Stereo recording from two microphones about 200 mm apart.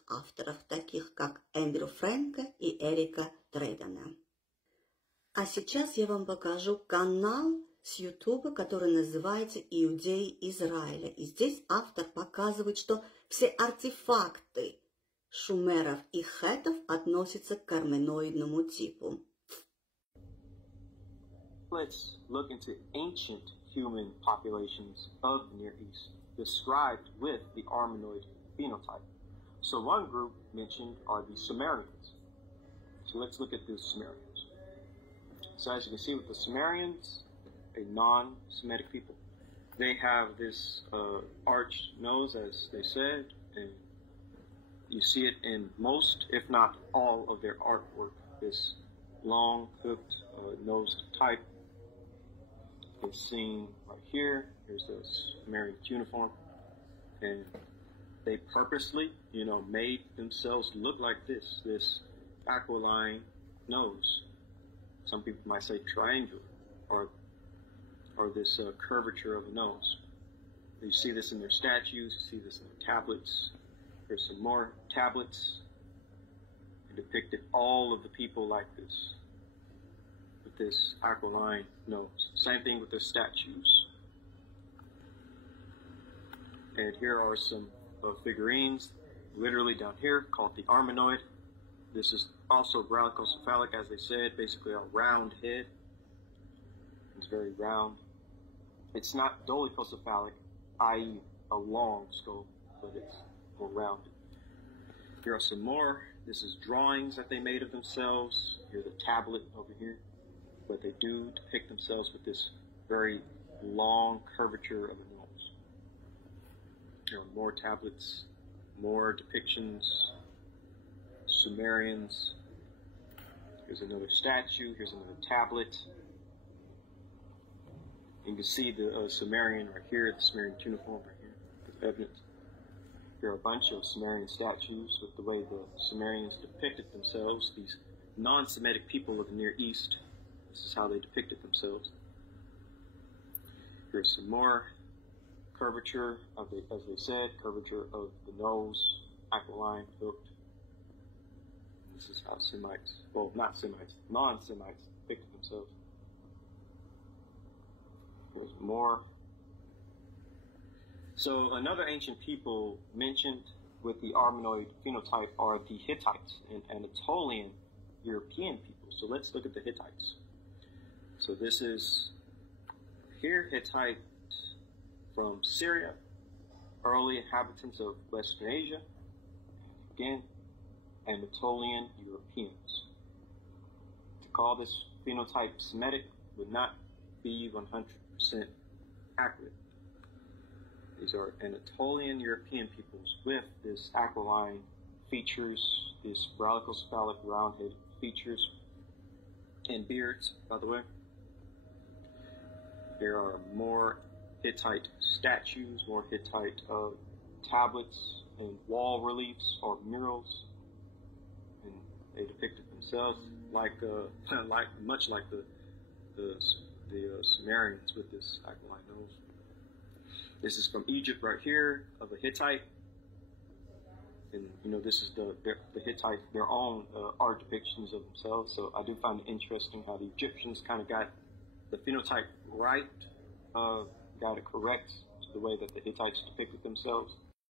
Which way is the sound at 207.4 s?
35° left (ahead or behind).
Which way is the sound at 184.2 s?
40° left (ahead or behind).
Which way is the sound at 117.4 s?
60° left (ahead or behind).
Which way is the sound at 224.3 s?
60° left (ahead or behind).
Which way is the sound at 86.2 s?
50° left (ahead or behind).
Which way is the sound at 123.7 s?
55° left (ahead or behind).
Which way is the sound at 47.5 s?
50° left (ahead or behind).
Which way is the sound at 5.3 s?
20° right (ahead or behind).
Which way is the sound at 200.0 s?
50° left (ahead or behind).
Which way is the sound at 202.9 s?
55° left (ahead or behind).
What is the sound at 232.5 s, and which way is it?
A man's voice, 55° left (ahead or behind).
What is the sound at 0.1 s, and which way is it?
Speech, 25° right (ahead or behind).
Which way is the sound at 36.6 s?
50° left (ahead or behind).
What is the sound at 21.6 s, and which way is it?
Speech, 30° left (ahead or behind).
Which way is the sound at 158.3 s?
30° left (ahead or behind).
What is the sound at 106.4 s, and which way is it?
A man's voice, 60° left (ahead or behind).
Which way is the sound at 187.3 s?
35° left (ahead or behind).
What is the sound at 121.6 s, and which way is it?
Speech, 55° left (ahead or behind).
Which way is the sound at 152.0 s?
65° left (ahead or behind).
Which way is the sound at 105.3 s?
65° left (ahead or behind).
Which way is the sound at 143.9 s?
50° left (ahead or behind).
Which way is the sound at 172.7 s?
55° left (ahead or behind).